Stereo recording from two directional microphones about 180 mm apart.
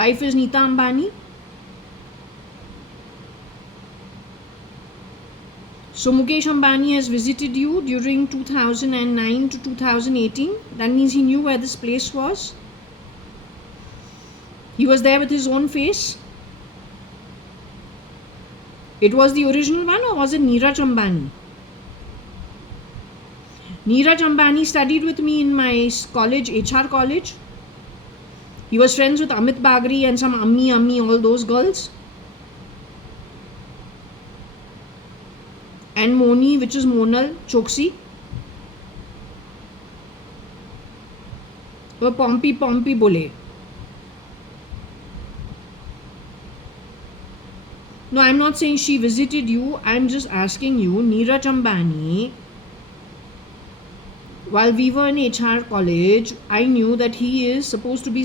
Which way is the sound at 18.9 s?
35° left (ahead or behind).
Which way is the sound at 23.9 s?
35° left (ahead or behind).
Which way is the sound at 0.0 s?
30° left (ahead or behind).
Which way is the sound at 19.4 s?
35° left (ahead or behind).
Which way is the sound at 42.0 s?
35° left (ahead or behind).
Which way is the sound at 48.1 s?
30° left (ahead or behind).